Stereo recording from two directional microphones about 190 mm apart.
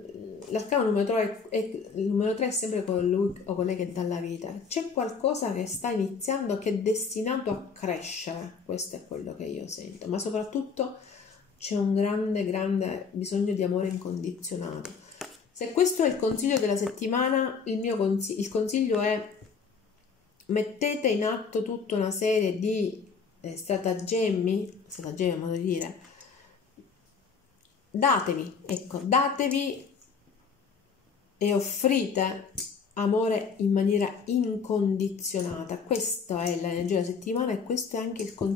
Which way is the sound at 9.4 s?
35° left (ahead or behind).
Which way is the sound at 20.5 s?
40° left (ahead or behind).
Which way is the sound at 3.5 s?
40° left (ahead or behind).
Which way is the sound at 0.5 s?
40° left (ahead or behind).